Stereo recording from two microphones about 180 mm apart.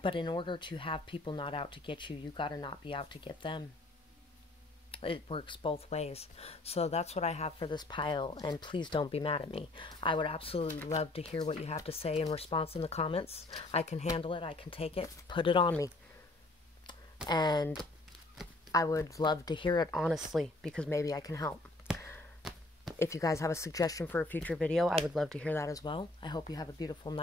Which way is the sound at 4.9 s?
30° left (ahead or behind).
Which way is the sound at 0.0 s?
25° left (ahead or behind).